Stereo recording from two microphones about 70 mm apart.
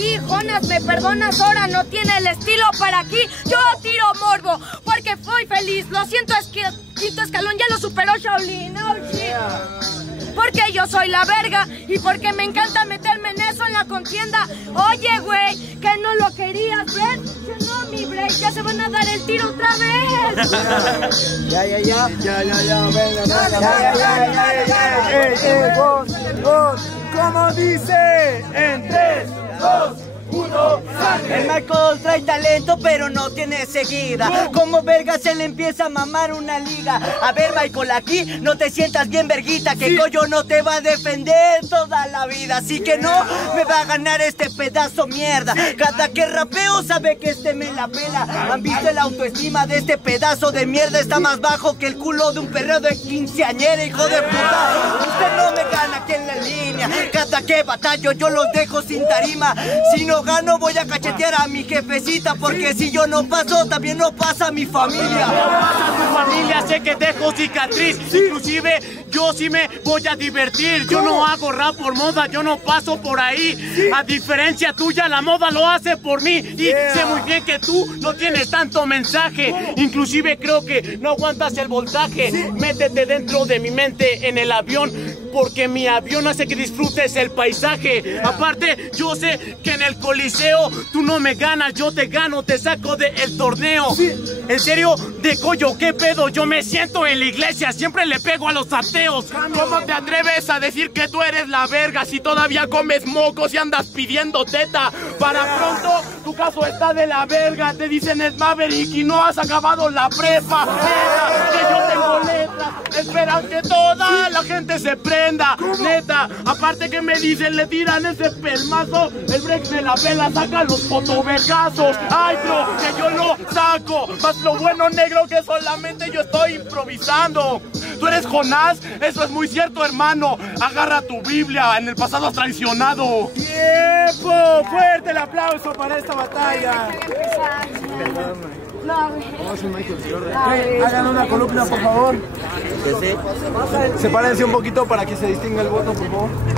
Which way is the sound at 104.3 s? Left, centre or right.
Centre.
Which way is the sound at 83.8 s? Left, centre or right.
Centre.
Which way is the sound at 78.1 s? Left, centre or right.
Centre.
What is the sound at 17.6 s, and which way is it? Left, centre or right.
Speech, right.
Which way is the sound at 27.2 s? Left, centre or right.
Left.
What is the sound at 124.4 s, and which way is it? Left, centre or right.
Speech, left.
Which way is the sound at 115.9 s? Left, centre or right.
Centre.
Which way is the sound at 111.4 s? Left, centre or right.
Left.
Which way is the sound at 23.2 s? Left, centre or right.
Left.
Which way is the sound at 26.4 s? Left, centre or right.
Left.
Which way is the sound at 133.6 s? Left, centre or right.
Left.